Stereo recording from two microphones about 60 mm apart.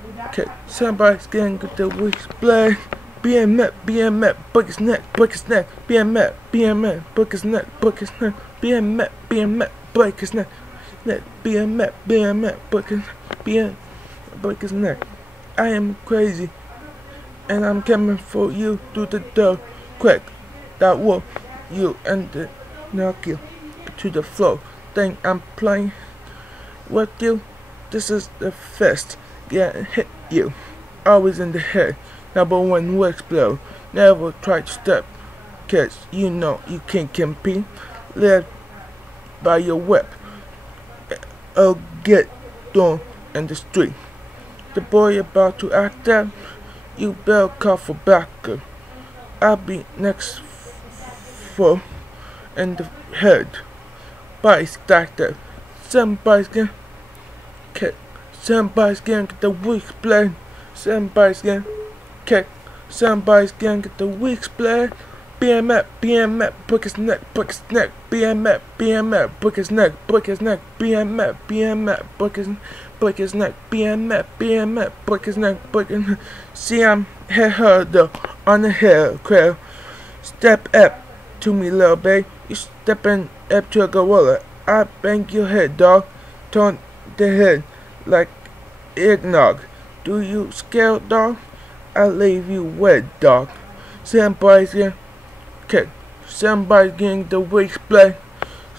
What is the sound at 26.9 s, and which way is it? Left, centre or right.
Speech, centre.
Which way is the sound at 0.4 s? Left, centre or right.
Centre.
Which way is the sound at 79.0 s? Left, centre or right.
Centre.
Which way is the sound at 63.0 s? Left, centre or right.
Centre.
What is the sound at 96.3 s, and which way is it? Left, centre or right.
Speech, right.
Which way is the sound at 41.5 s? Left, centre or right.
Centre.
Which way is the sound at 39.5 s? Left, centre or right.
Centre.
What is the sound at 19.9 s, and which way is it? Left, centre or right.
Speech, right.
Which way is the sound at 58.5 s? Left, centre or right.
Centre.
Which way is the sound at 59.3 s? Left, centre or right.
Centre.